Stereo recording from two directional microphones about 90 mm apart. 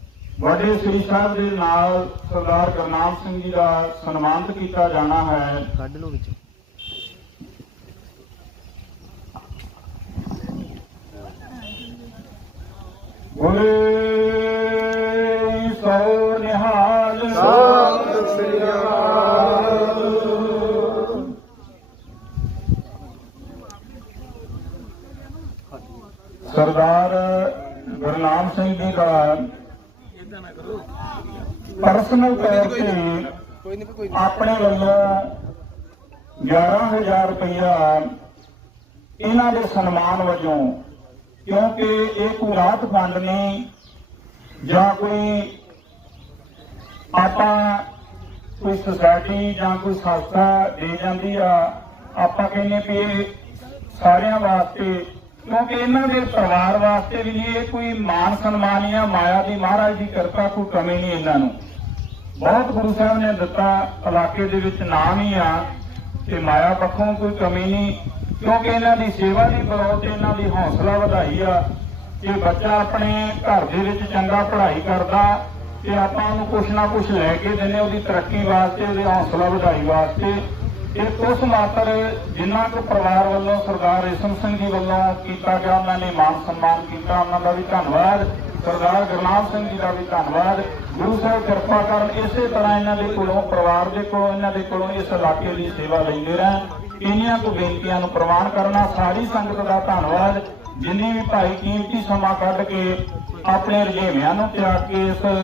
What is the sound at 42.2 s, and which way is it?
Speech, 40° left (ahead or behind).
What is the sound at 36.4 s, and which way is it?
A man's voice, 35° left (ahead or behind).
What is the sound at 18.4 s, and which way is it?
Chant, 25° right (ahead or behind).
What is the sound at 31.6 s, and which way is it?
A man's voice, 35° left (ahead or behind).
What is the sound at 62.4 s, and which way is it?
A man's voice, 25° left (ahead or behind).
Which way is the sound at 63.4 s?
35° left (ahead or behind).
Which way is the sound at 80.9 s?
20° left (ahead or behind).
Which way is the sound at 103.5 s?
25° left (ahead or behind).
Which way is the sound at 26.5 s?
40° left (ahead or behind).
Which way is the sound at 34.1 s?
40° left (ahead or behind).